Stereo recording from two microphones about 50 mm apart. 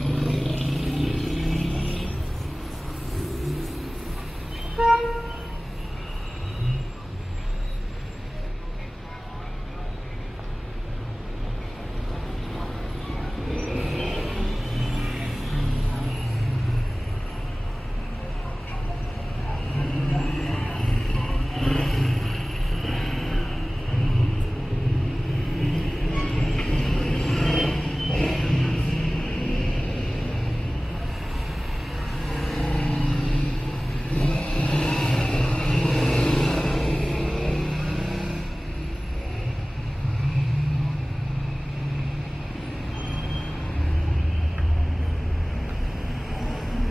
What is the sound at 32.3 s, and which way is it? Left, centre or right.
Vehicle, centre.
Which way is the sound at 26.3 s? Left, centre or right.
Centre.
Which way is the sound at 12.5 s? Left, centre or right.
Centre.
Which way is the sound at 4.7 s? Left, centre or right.
Centre.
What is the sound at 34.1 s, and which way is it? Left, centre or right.
Vehicle, left.